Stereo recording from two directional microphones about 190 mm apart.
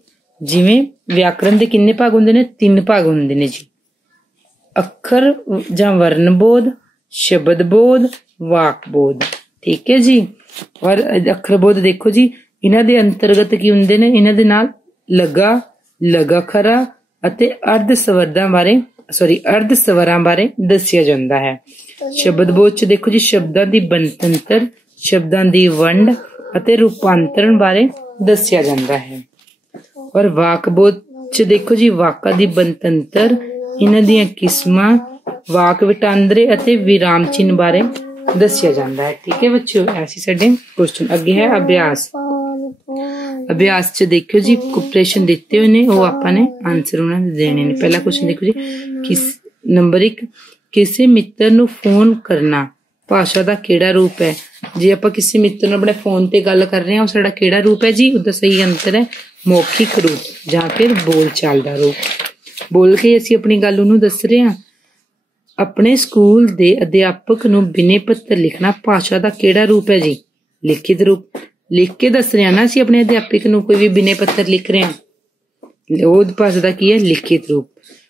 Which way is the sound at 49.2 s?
5° left (ahead or behind).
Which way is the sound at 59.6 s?
55° left (ahead or behind).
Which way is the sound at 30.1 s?
5° left (ahead or behind).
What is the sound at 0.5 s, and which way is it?
Speech, 5° left (ahead or behind).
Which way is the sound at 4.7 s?
Centre (ahead or behind).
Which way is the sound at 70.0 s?
Centre (ahead or behind).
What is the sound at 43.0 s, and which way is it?
Speech, 5° left (ahead or behind).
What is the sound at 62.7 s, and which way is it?
Speech, 5° left (ahead or behind).